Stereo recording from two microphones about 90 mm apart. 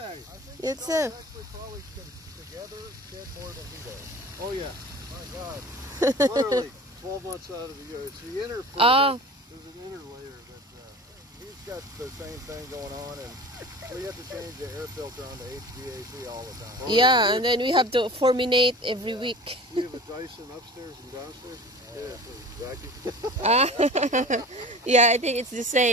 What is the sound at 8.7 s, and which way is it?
Speech, 90° right.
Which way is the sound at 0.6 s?
45° right (ahead or behind).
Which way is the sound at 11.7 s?
35° right (ahead or behind).